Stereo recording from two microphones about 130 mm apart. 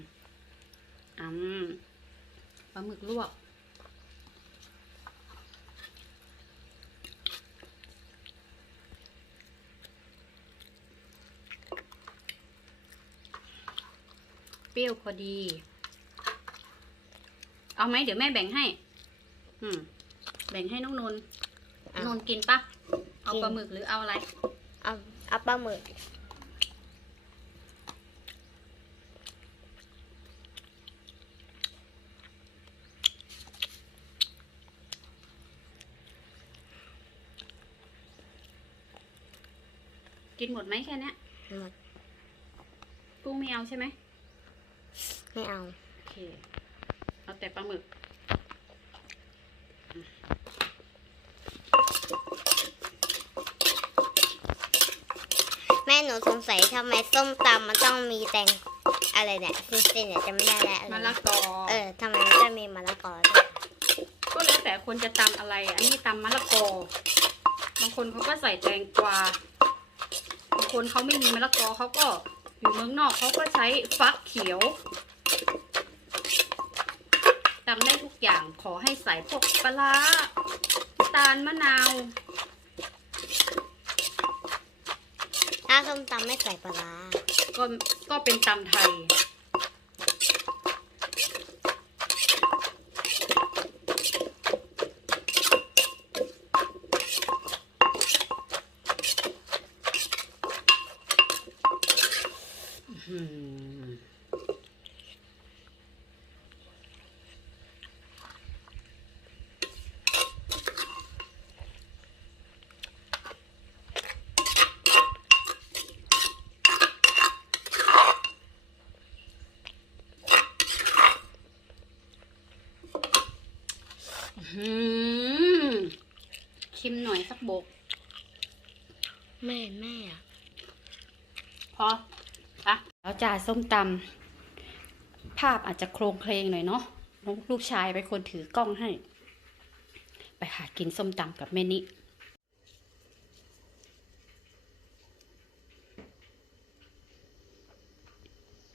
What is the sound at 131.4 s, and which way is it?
Squish, centre (ahead or behind).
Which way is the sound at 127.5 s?
5° right (ahead or behind).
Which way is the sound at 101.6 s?
20° right (ahead or behind).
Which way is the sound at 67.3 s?
30° right (ahead or behind).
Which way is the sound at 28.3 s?
15° left (ahead or behind).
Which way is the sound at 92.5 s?
15° right (ahead or behind).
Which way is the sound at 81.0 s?
25° right (ahead or behind).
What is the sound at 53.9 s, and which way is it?
Cutlery, 30° right (ahead or behind).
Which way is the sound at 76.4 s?
20° right (ahead or behind).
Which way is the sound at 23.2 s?
15° left (ahead or behind).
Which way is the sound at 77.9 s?
15° right (ahead or behind).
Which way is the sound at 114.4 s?
90° right.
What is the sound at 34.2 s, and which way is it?
Mouse, 10° left (ahead or behind).